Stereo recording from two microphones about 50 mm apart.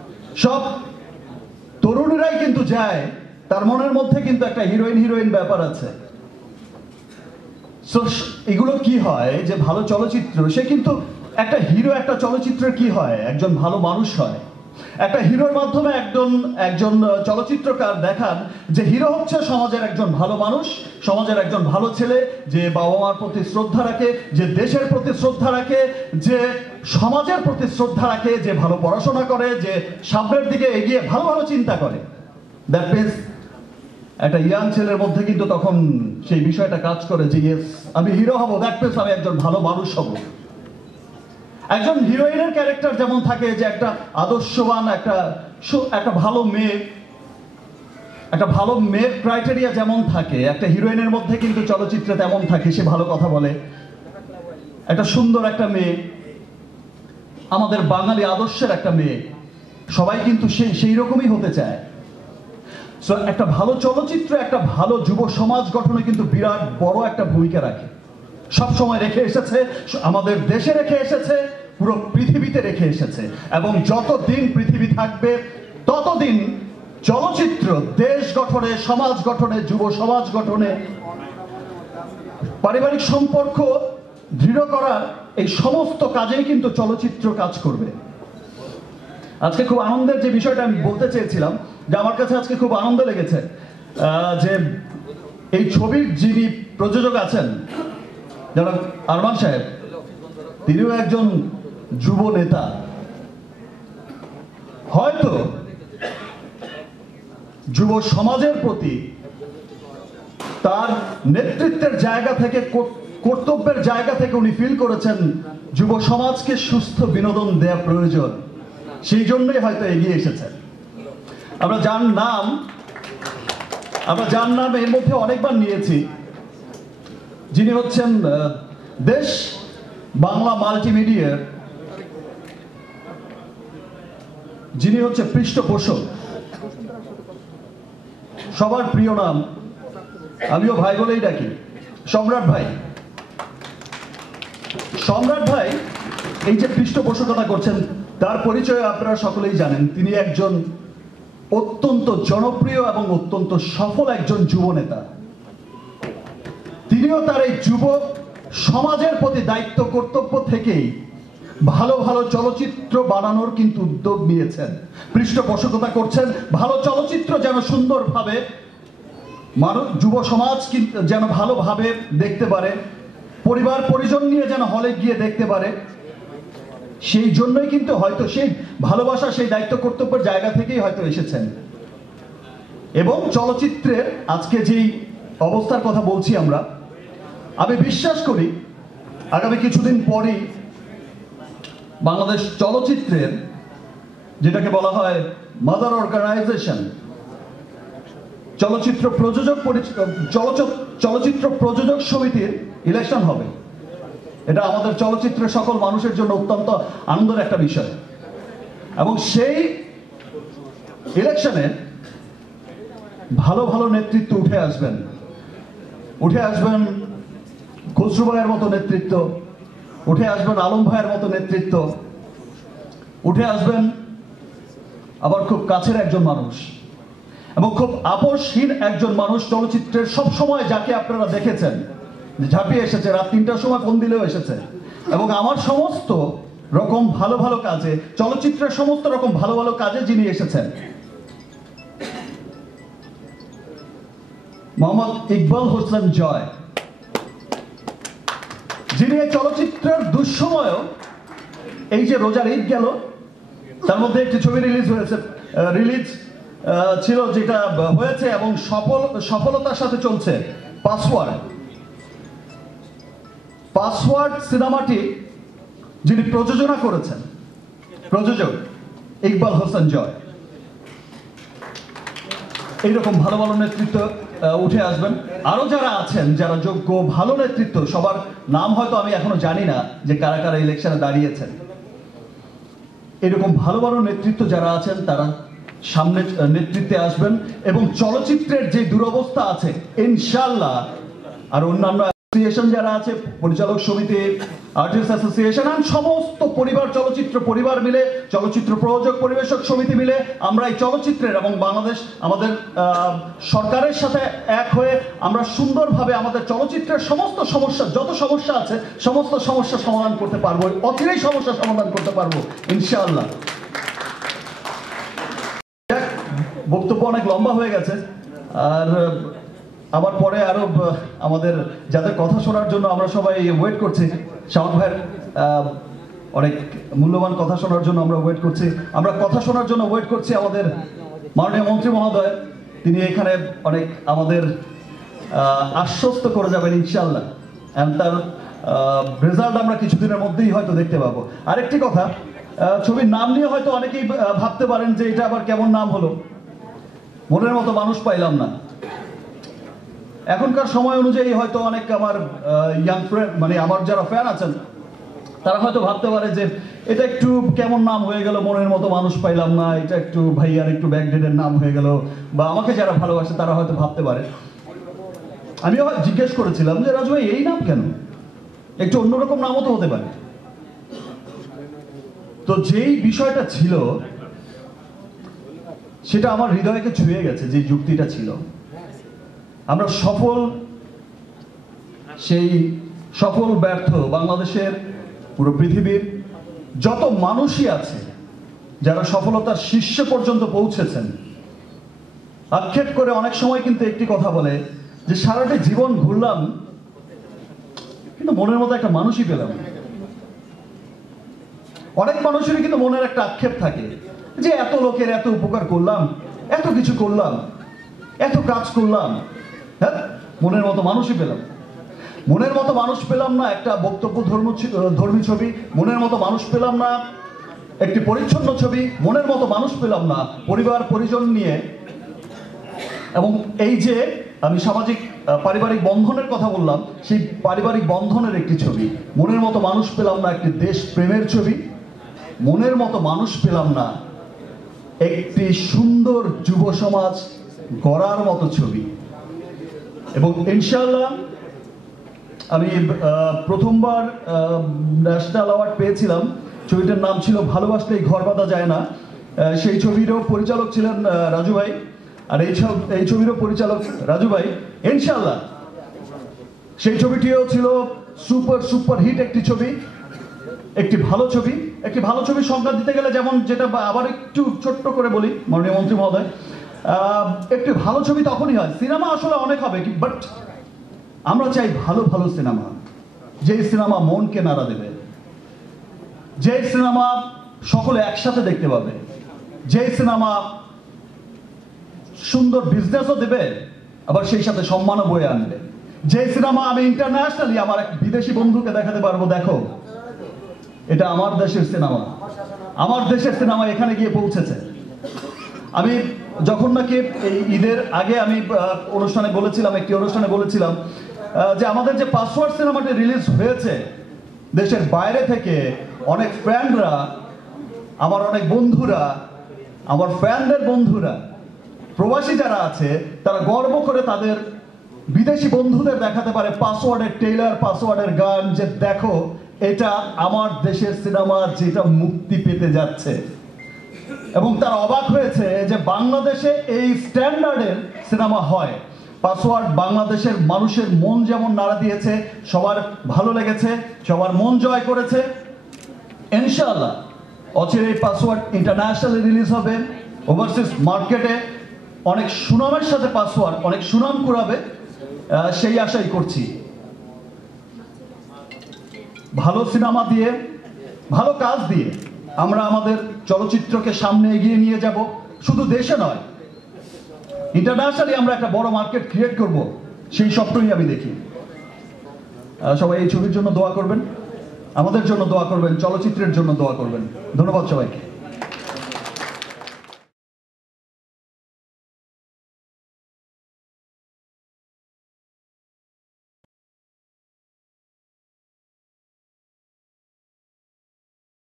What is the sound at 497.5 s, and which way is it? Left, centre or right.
A man's voice, centre.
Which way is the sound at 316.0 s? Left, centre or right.
Centre.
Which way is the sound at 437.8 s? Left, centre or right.
Centre.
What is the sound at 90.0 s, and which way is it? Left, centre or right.
A man's voice, centre.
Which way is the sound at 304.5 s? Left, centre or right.
Centre.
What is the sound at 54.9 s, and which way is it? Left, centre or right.
A man's voice, centre.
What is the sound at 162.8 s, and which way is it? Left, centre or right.
A man's voice, centre.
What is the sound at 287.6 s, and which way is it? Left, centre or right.
A man's voice, centre.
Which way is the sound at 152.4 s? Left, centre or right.
Centre.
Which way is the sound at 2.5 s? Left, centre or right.
Centre.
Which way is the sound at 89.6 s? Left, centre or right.
Centre.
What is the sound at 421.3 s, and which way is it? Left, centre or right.
A man's voice, centre.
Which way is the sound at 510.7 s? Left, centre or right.
Centre.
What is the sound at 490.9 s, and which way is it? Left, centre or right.
A man's voice, centre.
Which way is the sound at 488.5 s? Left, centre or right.
Centre.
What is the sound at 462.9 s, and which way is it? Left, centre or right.
A man's voice, centre.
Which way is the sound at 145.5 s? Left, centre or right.
Centre.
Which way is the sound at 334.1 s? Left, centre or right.
Centre.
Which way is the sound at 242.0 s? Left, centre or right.
Centre.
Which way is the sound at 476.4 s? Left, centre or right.
Centre.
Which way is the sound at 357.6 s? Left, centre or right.
Centre.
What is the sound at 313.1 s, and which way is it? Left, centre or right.
Applause, centre.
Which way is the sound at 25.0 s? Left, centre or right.
Centre.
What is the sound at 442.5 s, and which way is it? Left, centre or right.
A man's voice, centre.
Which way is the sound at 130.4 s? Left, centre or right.
Centre.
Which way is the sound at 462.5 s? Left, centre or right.
Centre.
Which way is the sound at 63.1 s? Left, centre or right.
Centre.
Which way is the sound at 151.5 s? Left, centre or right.
Centre.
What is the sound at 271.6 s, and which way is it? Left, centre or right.
Tap, centre.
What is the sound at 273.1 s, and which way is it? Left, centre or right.
A man's voice, centre.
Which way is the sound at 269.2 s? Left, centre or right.
Centre.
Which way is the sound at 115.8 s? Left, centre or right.
Centre.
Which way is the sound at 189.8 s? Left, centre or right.
Centre.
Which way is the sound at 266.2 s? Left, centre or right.
Centre.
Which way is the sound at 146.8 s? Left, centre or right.
Centre.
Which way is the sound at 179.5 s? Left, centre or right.
Centre.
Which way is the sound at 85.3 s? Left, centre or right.
Centre.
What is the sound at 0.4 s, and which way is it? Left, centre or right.
A man's voice, centre.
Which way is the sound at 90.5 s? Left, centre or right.
Centre.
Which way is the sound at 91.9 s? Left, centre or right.
Centre.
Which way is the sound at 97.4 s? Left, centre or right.
Centre.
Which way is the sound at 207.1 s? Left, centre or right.
Centre.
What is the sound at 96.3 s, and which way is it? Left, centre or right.
A man's voice, centre.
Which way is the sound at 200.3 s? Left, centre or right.
Centre.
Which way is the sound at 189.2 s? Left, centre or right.
Centre.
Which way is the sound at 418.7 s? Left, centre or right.
Centre.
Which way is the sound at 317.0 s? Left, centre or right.
Centre.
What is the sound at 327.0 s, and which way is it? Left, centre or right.
A man's voice, centre.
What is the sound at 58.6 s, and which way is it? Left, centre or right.
Speech, centre.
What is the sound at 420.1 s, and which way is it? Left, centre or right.
A man's voice, centre.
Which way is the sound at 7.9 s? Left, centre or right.
Centre.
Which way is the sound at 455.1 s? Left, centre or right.
Centre.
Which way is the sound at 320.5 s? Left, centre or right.
Centre.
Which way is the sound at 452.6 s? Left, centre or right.
Centre.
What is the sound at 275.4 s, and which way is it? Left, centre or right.
A man's voice, centre.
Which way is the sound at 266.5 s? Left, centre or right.
Centre.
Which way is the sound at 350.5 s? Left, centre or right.
Centre.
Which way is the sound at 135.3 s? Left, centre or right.
Centre.